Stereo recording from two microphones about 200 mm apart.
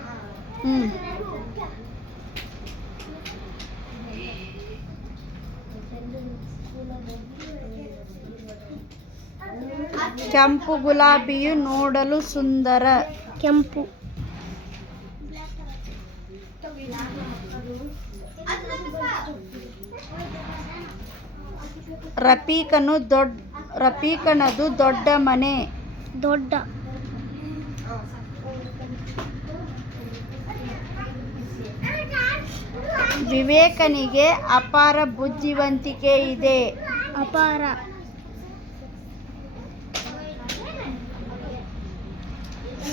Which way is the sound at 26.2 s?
35° right (ahead or behind).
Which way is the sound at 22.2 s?
15° left (ahead or behind).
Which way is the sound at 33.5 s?
15° left (ahead or behind).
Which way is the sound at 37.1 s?
30° right (ahead or behind).